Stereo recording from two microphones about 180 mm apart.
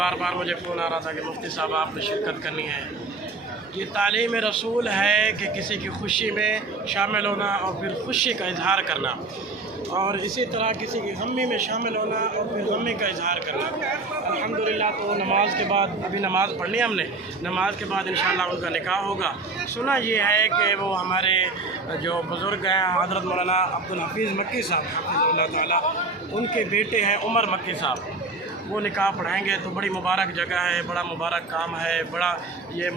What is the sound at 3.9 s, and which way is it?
A man's voice, 5° right (ahead or behind).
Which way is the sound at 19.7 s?
10° left (ahead or behind).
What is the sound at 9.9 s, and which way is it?
A man's voice, 20° right (ahead or behind).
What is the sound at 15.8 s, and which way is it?
Speech, 15° right (ahead or behind).